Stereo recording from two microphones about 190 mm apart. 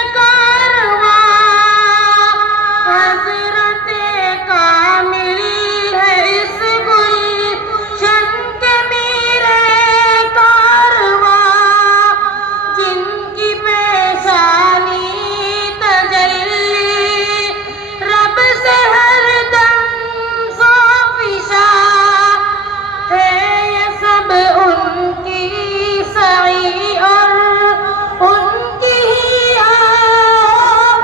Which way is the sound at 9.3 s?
10° left (ahead or behind).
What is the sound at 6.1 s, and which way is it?
Music, 5° left (ahead or behind).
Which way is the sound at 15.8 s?
Centre (ahead or behind).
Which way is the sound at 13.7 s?
10° left (ahead or behind).